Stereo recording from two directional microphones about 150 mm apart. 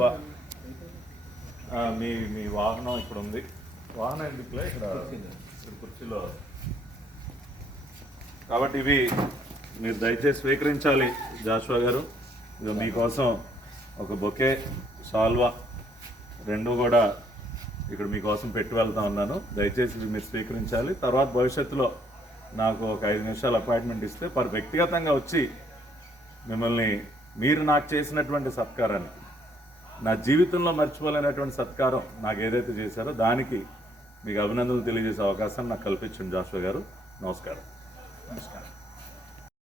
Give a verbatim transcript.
మీ మీ వాహనం ఇక్కడ ఉంది. వాహనం ఎందుకులే ఇక్కడ కుర్చీలో. కాబట్టి ఇవి మీరు దయచేసి స్వీకరించాలి జాషువా గారు. ఇక మీకోసం ఒక బొకే, సాల్వా రెండు కూడా ఇక్కడ మీకోసం పెట్టి వెళ్తా ఉన్నాను. దయచేసి ఇవి మీరు స్వీకరించాలి. తర్వాత భవిష్యత్తులో నాకు ఒక ఐదు నిమిషాలు అపాయింట్మెంట్ ఇస్తే పర్ వ్యక్తిగతంగా వచ్చి మిమ్మల్ని మీరు నాకు చేసినటువంటి సత్కారాన్ని, నా జీవితంలో మర్చిపోలేనటువంటి సత్కారం నాకు ఏదైతే చేశారో దానికి మీకు అభినందనలు తెలియజేసే అవకాశం నాకు కల్పించండి జాషువా గారు. నమస్కారం. నమస్కారం.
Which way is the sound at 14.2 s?
20° left (ahead or behind).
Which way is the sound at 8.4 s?
5° right (ahead or behind).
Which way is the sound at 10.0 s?
5° left (ahead or behind).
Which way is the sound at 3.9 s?
60° right (ahead or behind).